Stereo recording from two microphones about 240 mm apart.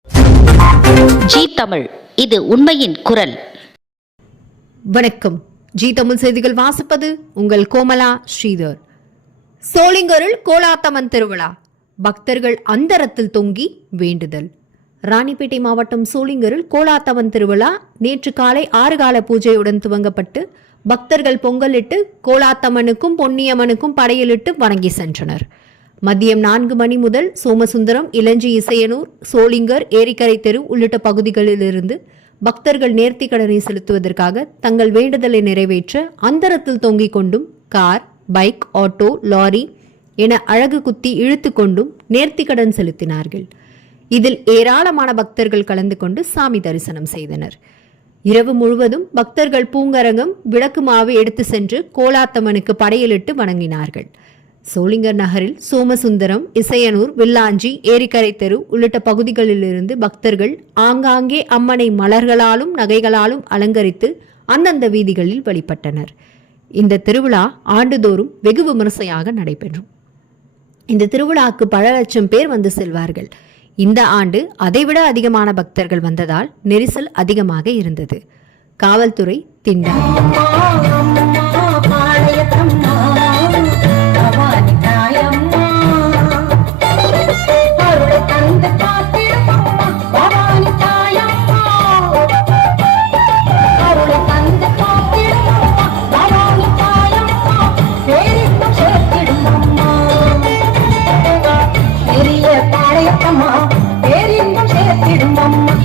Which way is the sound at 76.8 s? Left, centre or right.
Right.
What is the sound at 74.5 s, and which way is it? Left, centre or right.
Speech, right.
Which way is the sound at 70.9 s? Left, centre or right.
Right.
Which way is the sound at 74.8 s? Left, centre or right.
Right.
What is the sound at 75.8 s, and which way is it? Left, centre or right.
Speech, right.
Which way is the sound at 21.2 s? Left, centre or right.
Right.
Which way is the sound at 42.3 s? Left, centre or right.
Right.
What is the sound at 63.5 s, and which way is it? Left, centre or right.
A woman's voice, right.